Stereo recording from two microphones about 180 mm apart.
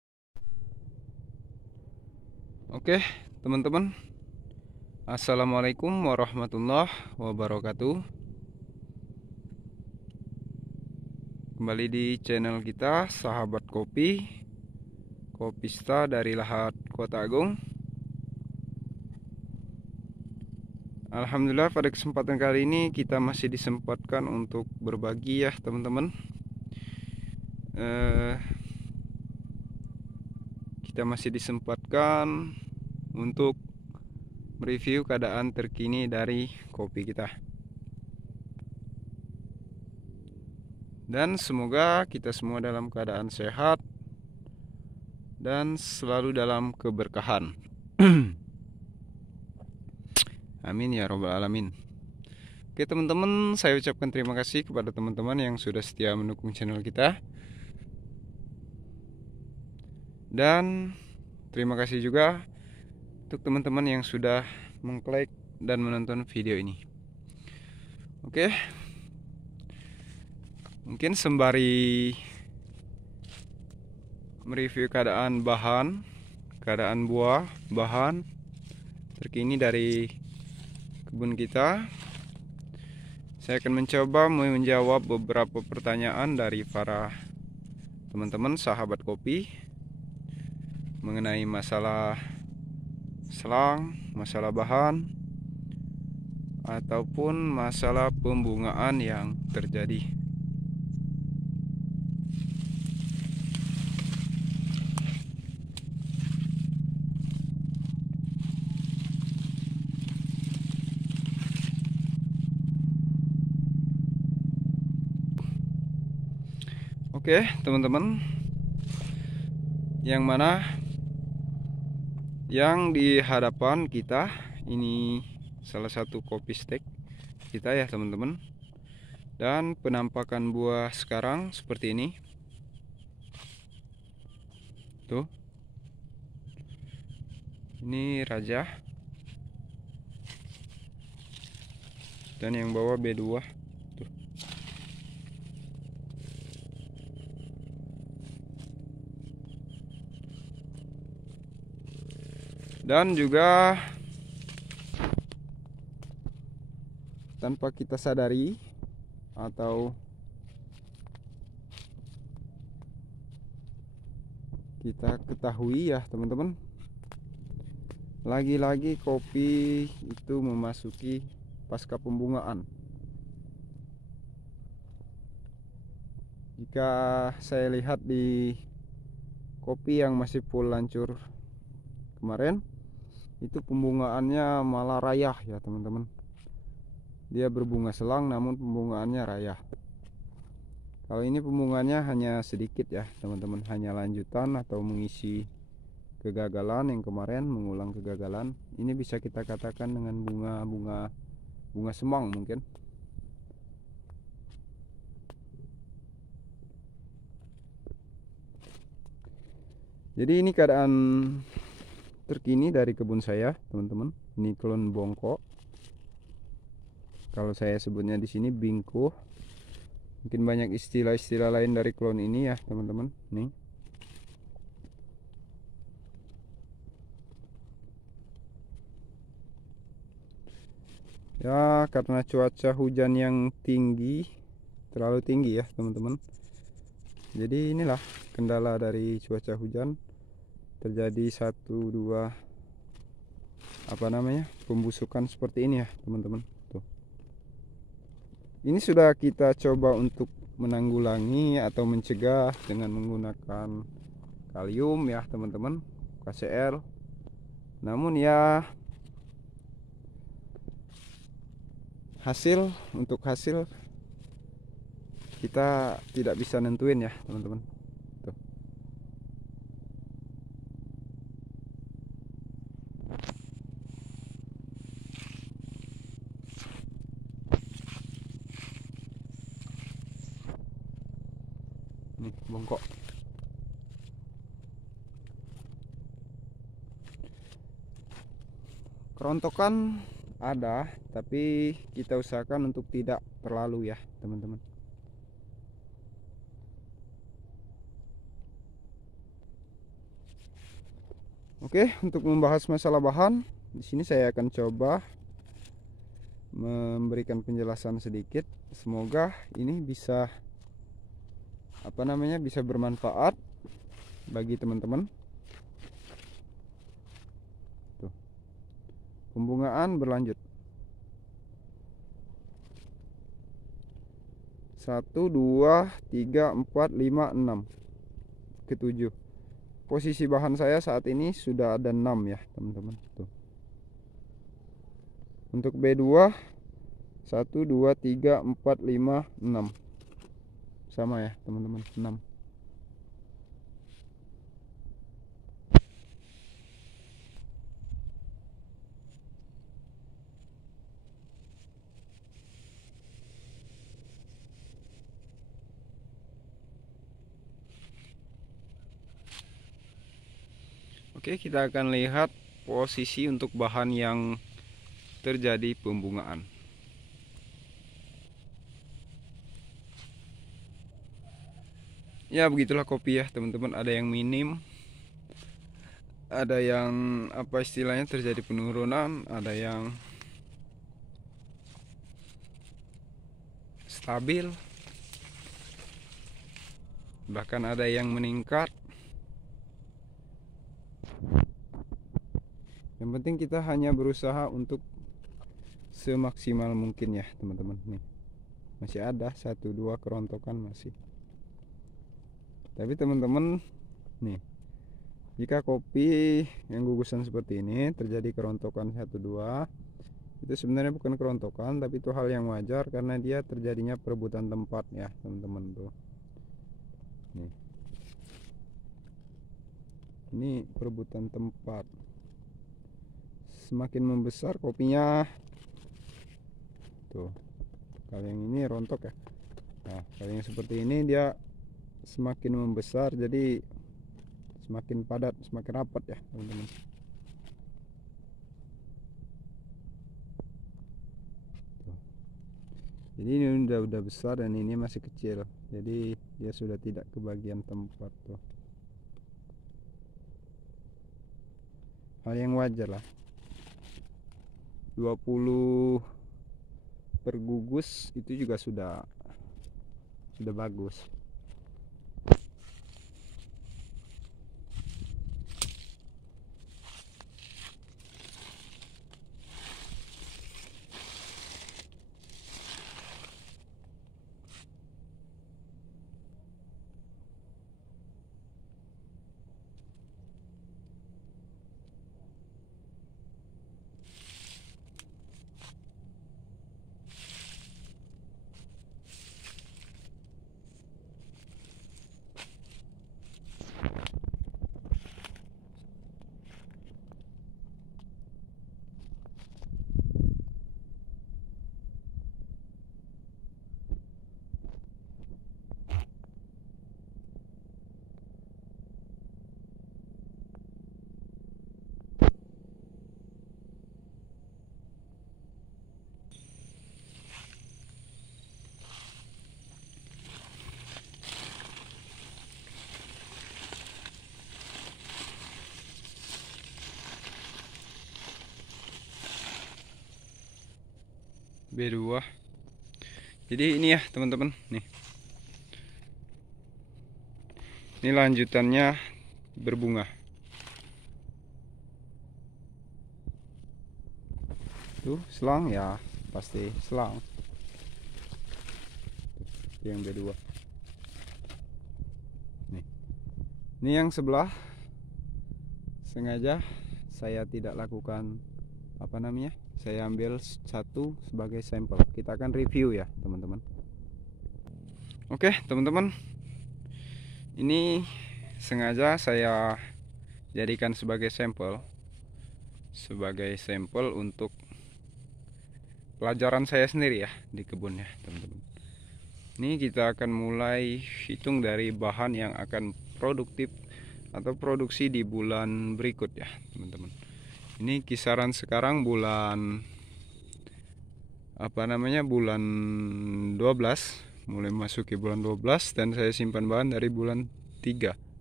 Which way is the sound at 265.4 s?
15° left (ahead or behind).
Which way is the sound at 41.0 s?
Centre (ahead or behind).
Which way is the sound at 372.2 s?
5° right (ahead or behind).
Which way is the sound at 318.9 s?
15° left (ahead or behind).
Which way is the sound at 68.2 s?
Centre (ahead or behind).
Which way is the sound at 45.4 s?
Centre (ahead or behind).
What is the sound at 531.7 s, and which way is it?
Speech, 5° left (ahead or behind).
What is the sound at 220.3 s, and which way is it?
Speech, 15° left (ahead or behind).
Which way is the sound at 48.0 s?
Centre (ahead or behind).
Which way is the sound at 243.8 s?
20° left (ahead or behind).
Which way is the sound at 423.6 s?
10° left (ahead or behind).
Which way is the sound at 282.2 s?
20° left (ahead or behind).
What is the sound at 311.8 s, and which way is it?
Speech, 20° left (ahead or behind).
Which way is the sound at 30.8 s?
Centre (ahead or behind).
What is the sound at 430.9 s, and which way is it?
A man's voice, 15° left (ahead or behind).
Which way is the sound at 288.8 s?
15° left (ahead or behind).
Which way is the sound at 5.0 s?
5° left (ahead or behind).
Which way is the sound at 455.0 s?
15° left (ahead or behind).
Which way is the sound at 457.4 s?
10° left (ahead or behind).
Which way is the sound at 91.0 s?
5° left (ahead or behind).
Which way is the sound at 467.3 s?
10° right (ahead or behind).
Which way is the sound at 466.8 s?
25° right (ahead or behind).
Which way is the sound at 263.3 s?
20° left (ahead or behind).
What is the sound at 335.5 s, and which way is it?
Speech, 15° left (ahead or behind).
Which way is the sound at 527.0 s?
Centre (ahead or behind).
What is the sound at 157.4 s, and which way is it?
Speech, 20° left (ahead or behind).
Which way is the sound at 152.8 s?
5° left (ahead or behind).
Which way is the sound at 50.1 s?
5° left (ahead or behind).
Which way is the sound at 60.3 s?
5° left (ahead or behind).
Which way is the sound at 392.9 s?
20° left (ahead or behind).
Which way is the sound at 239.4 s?
15° left (ahead or behind).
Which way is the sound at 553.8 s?
20° left (ahead or behind).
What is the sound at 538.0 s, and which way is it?
Speech, 5° left (ahead or behind).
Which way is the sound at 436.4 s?
25° left (ahead or behind).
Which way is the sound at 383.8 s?
Centre (ahead or behind).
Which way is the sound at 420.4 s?
10° left (ahead or behind).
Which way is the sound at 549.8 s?
15° left (ahead or behind).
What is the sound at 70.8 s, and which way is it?
Speech, 5° left (ahead or behind).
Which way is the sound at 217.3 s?
15° left (ahead or behind).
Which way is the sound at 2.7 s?
5° left (ahead or behind).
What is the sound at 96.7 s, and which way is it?
Speech, centre (ahead or behind).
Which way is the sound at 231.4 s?
20° left (ahead or behind).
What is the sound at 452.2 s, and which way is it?
A man's voice, 10° left (ahead or behind).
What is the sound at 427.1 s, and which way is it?
Speech, 15° left (ahead or behind).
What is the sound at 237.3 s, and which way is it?
Speech, 20° left (ahead or behind).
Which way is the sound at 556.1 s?
30° left (ahead or behind).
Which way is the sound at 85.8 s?
10° left (ahead or behind).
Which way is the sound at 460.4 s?
10° left (ahead or behind).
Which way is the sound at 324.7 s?
15° left (ahead or behind).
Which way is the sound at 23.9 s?
10° left (ahead or behind).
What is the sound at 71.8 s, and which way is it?
Speech, 5° left (ahead or behind).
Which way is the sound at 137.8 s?
5° left (ahead or behind).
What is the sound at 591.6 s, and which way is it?
Speech, centre (ahead or behind).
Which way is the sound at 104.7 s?
30° right (ahead or behind).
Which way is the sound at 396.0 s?
20° left (ahead or behind).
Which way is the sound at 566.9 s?
5° left (ahead or behind).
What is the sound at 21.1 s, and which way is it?
Speech, 10° left (ahead or behind).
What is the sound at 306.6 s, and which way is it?
Speech, 10° left (ahead or behind).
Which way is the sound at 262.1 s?
30° left (ahead or behind).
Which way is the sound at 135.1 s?
Centre (ahead or behind).